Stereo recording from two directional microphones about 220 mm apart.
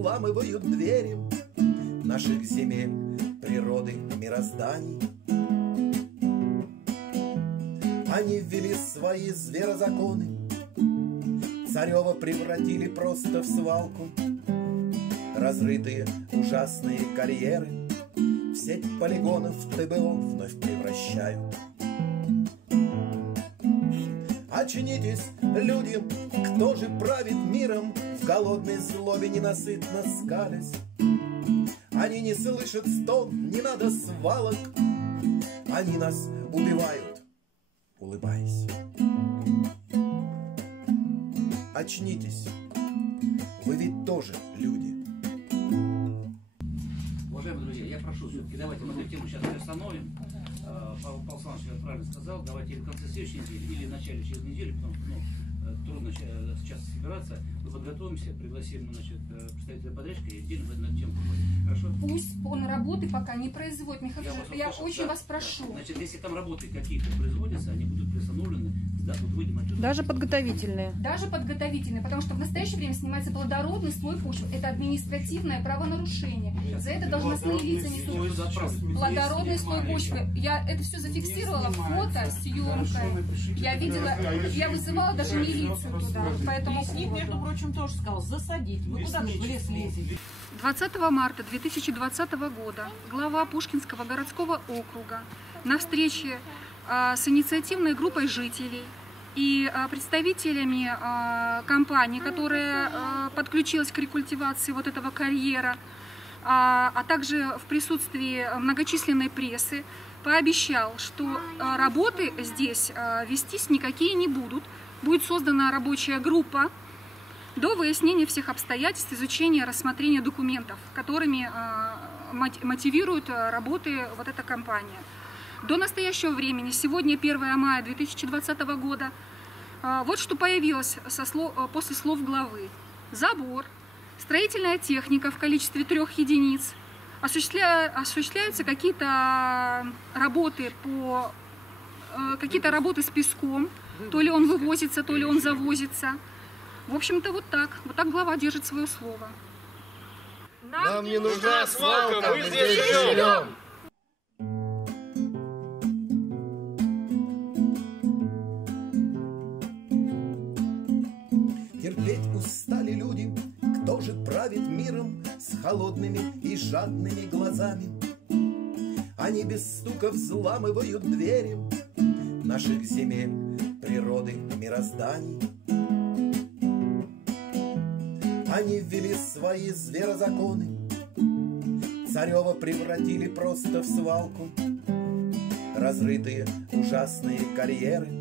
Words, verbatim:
Ламывают двери наших земель, природы, мирозданий. Они ввели свои зверозаконы, Царева превратили просто в свалку. Разрытые ужасные карьеры в сеть полигонов ТБО вновь превращают. Очнитесь, люди, кто же правит миром, в голодной злобе ненасытно скалясь. Они не слышат стон, не надо свалок, они нас убивают, улыбаясь. Очнитесь, вы ведь тоже люди. Уважаемые друзья, я прошу все-таки, давайте мы эту тему сейчас приостановим. Павел Александрович правильно сказал, давайте или в конце следующей недели, или в начале через неделю, потому что ну, трудно сейчас собираться. Мы подготовимся, пригласим значит, представителя подрядчика и отдельно в эту тему поговорим. Хорошо? Пусть он работы пока не производит. Михаил, я, я прошу, очень да, вас прошу. Да. Значит, если там работы какие-то производятся, они будут приостановлены. Да, вот выйдем отсюда. Даже подготовительные. Даже подготовительные, потому что в настоящее время снимается плодородный слой почвы. Это административное правонарушение. Сейчас, За это должностные лица несут. Плодородный слой почвы. Я это все зафиксировала, фото, съемка. Я видела, я вызывала даже милицию туда. Поэтому снег, между прочим, тоже сказал, засадить. Вы куда в лес лезете? двадцатого марта две тысячи двадцатого года глава Пушкинского городского округа на встрече с инициативной группой жителей и представителями компании, которая подключилась к рекультивации вот этого карьера, а также в присутствии многочисленной прессы, пообещал, что работы здесь вестись никакие не будут. Будет создана рабочая группа до выяснения всех обстоятельств, изучения, рассмотрения документов, которыми мотивируют работы вот эта компания. До настоящего времени, сегодня первое мая две тысячи двадцатого года, вот что появилось со слов, после слов главы. Забор, строительная техника в количестве трех единиц, осуществля, осуществляются какие-то работы, по, какие-то работы с песком, то ли он вывозится, то ли он завозится. В общем-то, вот так. Вот так глава держит свое слово. Нам, Нам не нужна свалка, мы здесь живем. Терпеть устали люди, кто же правит миром с холодными и жадными глазами. Они без стука взламывают двери наших земель, природы, мирозданий. Они ввели свои зверозаконы, Царева превратили просто в свалку. Разрытые ужасные карьеры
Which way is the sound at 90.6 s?
Centre (ahead or behind).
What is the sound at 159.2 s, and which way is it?
Music, 40° right (ahead or behind).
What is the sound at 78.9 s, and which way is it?
Speech, 45° left (ahead or behind).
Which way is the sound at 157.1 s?
45° right (ahead or behind).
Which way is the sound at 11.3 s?
45° right (ahead or behind).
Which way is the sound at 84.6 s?
45° left (ahead or behind).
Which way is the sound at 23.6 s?
45° right (ahead or behind).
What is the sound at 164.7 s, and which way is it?
Music, 50° right (ahead or behind).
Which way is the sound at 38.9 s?
45° right (ahead or behind).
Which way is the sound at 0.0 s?
50° right (ahead or behind).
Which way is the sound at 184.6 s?
45° right (ahead or behind).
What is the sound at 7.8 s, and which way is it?
Music, 45° right (ahead or behind).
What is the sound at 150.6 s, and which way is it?
Speech, centre (ahead or behind).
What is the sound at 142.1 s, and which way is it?
Speech, centre (ahead or behind).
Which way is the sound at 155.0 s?
45° right (ahead or behind).